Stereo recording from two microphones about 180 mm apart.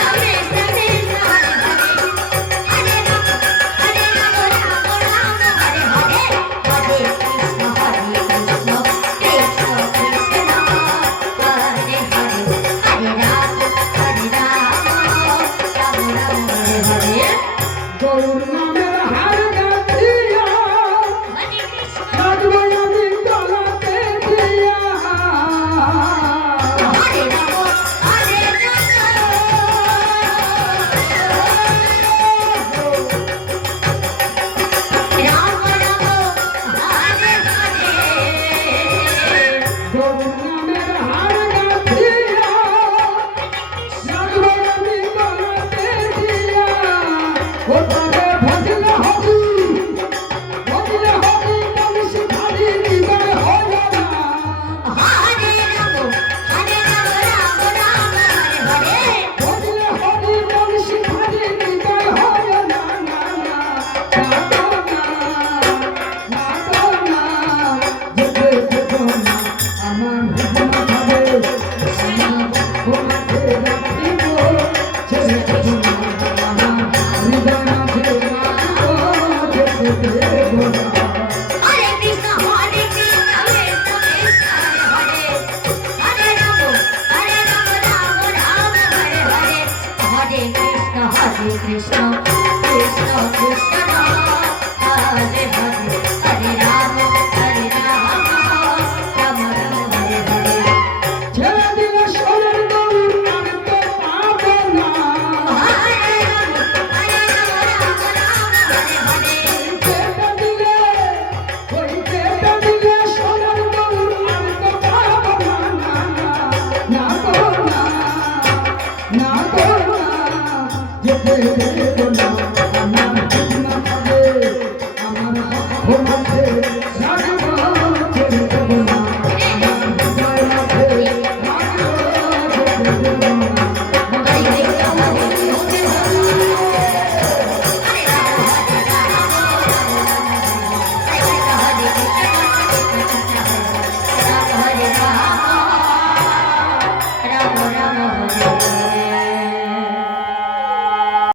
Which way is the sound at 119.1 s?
50° right (ahead or behind).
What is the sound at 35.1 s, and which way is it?
Music, 50° right (ahead or behind).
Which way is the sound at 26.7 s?
50° right (ahead or behind).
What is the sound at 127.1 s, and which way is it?
Music, 50° right (ahead or behind).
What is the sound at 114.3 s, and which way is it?
Music, 50° right (ahead or behind).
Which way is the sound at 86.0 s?
50° right (ahead or behind).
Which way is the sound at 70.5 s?
50° right (ahead or behind).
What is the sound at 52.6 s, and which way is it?
Music, 50° right (ahead or behind).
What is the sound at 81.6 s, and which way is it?
Music, 50° right (ahead or behind).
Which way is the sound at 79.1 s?
50° right (ahead or behind).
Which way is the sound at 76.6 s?
50° right (ahead or behind).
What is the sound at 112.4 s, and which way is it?
Music, 50° right (ahead or behind).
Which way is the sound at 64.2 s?
50° right (ahead or behind).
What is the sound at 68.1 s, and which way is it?
Tabla, 50° right (ahead or behind).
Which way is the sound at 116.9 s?
55° right (ahead or behind).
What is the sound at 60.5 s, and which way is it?
Music, 50° right (ahead or behind).